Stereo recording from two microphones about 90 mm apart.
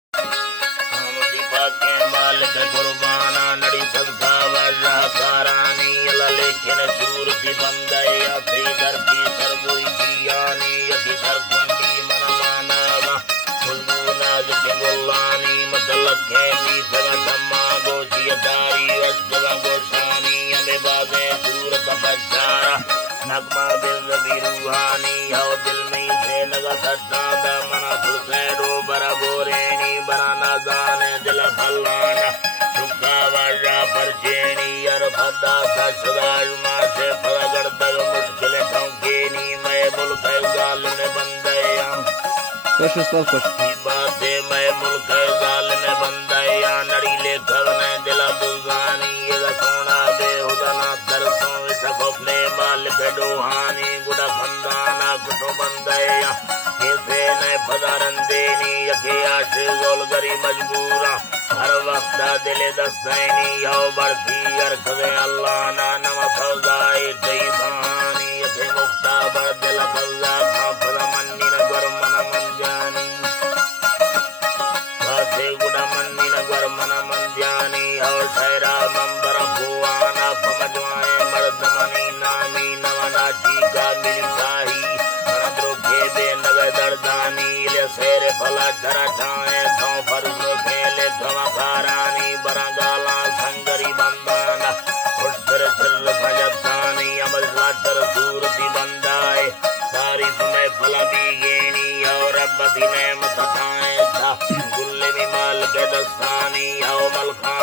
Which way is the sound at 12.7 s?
50° right (ahead or behind).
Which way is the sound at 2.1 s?
40° right (ahead or behind).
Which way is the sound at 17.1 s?
55° right (ahead or behind).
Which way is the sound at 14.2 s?
50° right (ahead or behind).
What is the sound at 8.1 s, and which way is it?
Music, 15° left (ahead or behind).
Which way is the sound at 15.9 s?
25° right (ahead or behind).